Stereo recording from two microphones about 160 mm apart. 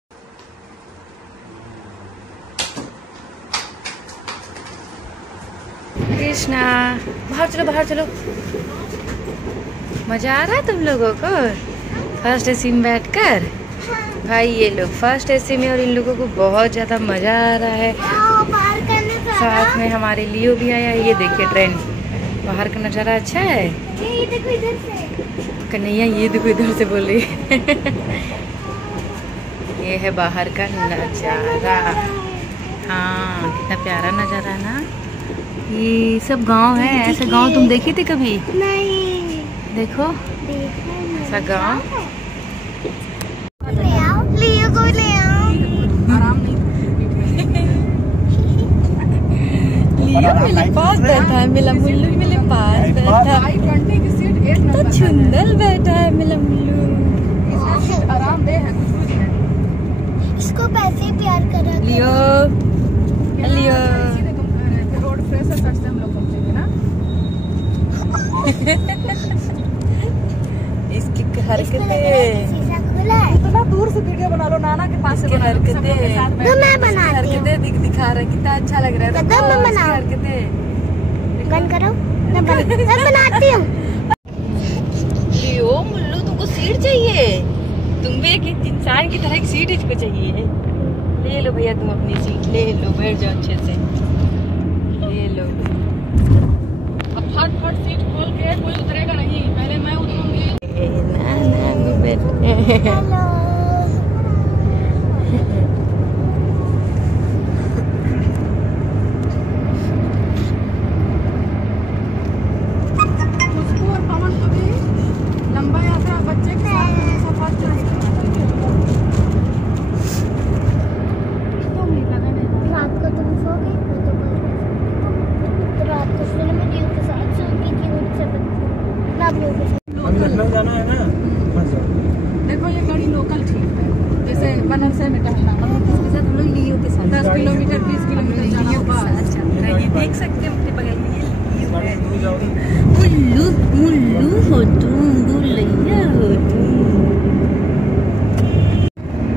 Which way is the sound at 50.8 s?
15° right (ahead or behind).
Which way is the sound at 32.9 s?
5° left (ahead or behind).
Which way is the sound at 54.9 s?
15° right (ahead or behind).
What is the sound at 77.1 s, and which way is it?
Speech, 15° right (ahead or behind).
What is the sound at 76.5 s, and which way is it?
Speech, 60° right (ahead or behind).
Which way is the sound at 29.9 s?
5° left (ahead or behind).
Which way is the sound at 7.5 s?
10° left (ahead or behind).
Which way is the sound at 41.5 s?
5° left (ahead or behind).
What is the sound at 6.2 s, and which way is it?
A woman's voice, centre (ahead or behind).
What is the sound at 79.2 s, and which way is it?
Speech, 40° right (ahead or behind).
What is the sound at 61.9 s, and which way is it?
Speech, 20° right (ahead or behind).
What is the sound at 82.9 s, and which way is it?
Speech, 50° right (ahead or behind).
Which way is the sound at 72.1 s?
20° right (ahead or behind).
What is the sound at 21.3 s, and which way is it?
A woman's voice, 10° left (ahead or behind).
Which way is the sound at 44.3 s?
20° left (ahead or behind).